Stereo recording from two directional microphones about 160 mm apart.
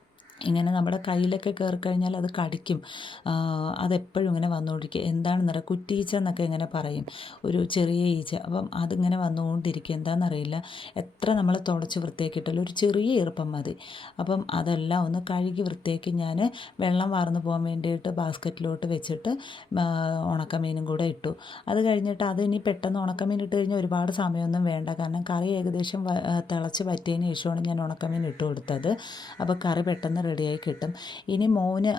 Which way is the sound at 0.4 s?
30° left (ahead or behind).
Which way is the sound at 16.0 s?
35° left (ahead or behind).